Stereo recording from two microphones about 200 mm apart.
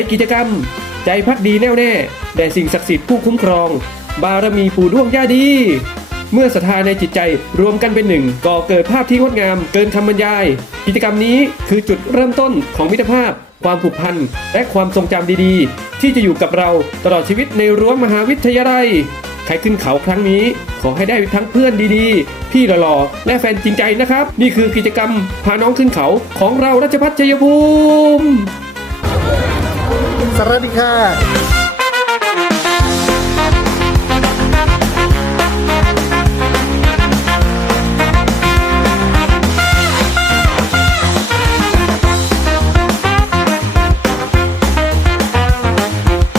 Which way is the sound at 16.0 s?
40° right (ahead or behind).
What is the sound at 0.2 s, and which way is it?
Speech, 35° right (ahead or behind).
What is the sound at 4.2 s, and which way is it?
Speech, 40° right (ahead or behind).